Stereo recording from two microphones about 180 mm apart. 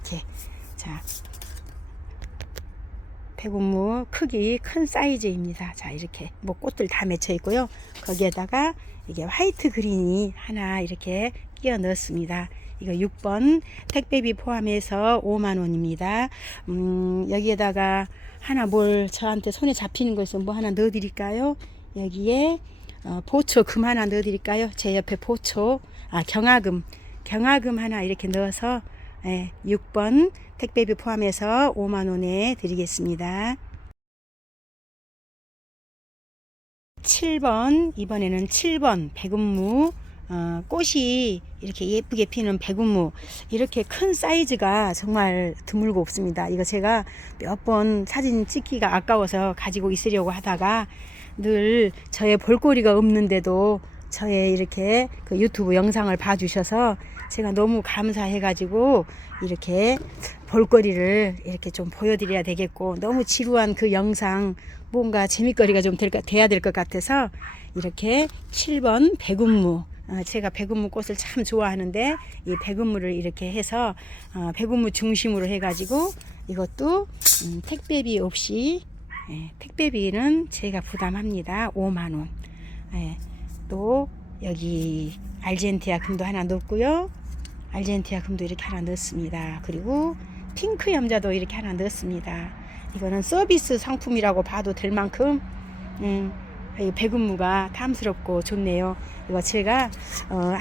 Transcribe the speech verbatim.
이렇게. 자, 백운무 크기 큰 사이즈입니다. 자, 이렇게 뭐 꽃들 다 맺혀 있고요. 거기에다가 이게 화이트 그린이 하나 이렇게 끼워 넣었습니다. 이거 육 번 택배비 포함해서 오만 원입니다. 음, 여기에다가 하나 뭘 저한테 손에 잡히는 것을 뭐 하나 넣어 드릴까요? 여기에 어, 보초 금 하나 넣어 드릴까요? 제 옆에 보초, 아 경화금 경화금 하나 이렇게 넣어서 예, 육 번 택배비 포함해서 오만 원에 드리겠습니다. 칠 번, 이번에는 칠 번 백운무, 어, 꽃이 이렇게 예쁘게 피는 백운무, 이렇게 큰 사이즈가 정말 드물고 없습니다. 이거 제가 몇 번 사진 찍기가 아까워서 가지고 있으려고 하다가 늘 저의 볼거리가 없는데도 저의 이렇게 그 유튜브 영상을 봐주셔서 제가 너무 감사해가지고 이렇게 볼거리를 이렇게 좀 보여드려야 되겠고, 너무 지루한 그 영상 뭔가 재미거리가 좀 될, 돼야 될 것 같아서 이렇게 칠 번 백운무, 어, 제가 백운무 꽃을 참 좋아하는데 이 백운무를 이렇게 해서 어, 백운무 중심으로 해가지고 이것도 음, 택배비 없이, 예, 택배비는 제가 부담합니다. 오만 원. 예, 또 여기 알젠티아 금도 하나 넣었고요. 알젠티아 금도 이렇게 하나 넣었습니다. 그리고 핑크 염자도 이렇게 하나 넣었습니다. 이거는 서비스 상품이라고 봐도 될 만큼 음, 백운무가 탐스럽고 좋네요. 이거 제가 어,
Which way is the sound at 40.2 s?
Centre (ahead or behind).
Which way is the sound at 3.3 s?
5° left (ahead or behind).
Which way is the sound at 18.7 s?
25° left (ahead or behind).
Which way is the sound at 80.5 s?
10° left (ahead or behind).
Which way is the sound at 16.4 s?
10° left (ahead or behind).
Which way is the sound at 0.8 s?
10° left (ahead or behind).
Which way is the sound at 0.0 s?
15° left (ahead or behind).